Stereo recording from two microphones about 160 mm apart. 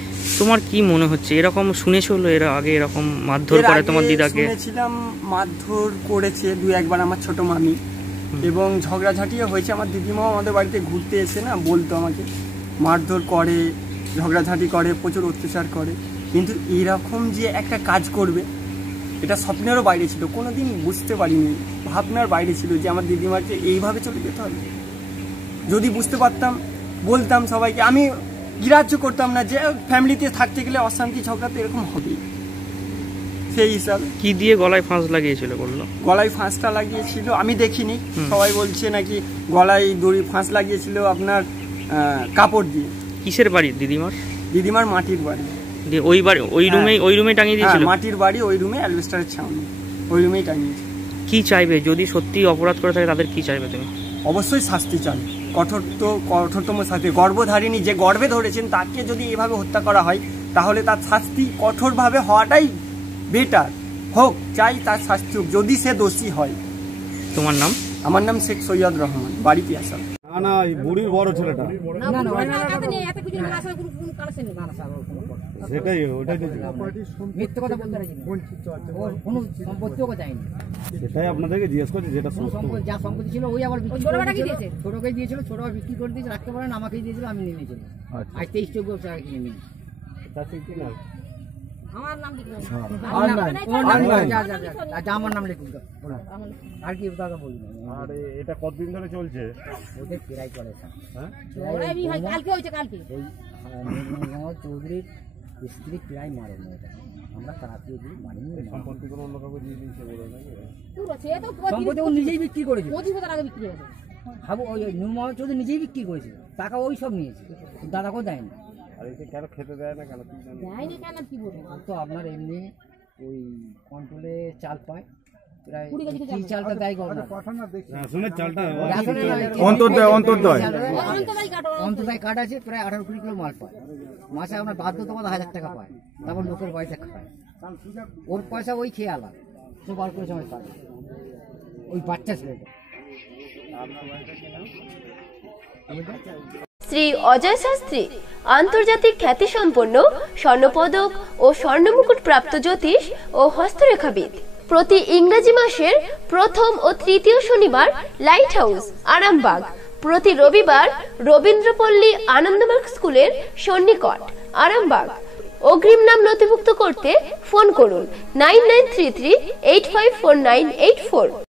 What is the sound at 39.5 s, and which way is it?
Speech, 15° right (ahead or behind).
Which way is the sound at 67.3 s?
Centre (ahead or behind).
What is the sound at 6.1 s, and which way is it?
Speech, 15° right (ahead or behind).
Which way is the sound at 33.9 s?
Centre (ahead or behind).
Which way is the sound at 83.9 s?
10° left (ahead or behind).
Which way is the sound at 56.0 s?
15° right (ahead or behind).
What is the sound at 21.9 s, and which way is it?
Speech, 15° right (ahead or behind).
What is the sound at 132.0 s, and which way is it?
A man's voice, 20° left (ahead or behind).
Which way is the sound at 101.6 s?
35° left (ahead or behind).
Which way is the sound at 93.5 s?
10° left (ahead or behind).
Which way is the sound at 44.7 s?
10° right (ahead or behind).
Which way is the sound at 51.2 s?
5° right (ahead or behind).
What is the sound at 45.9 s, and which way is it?
Speech, centre (ahead or behind).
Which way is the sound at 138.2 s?
25° left (ahead or behind).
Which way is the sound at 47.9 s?
15° right (ahead or behind).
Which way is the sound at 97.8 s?
20° right (ahead or behind).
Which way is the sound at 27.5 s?
10° right (ahead or behind).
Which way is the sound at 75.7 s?
55° right (ahead or behind).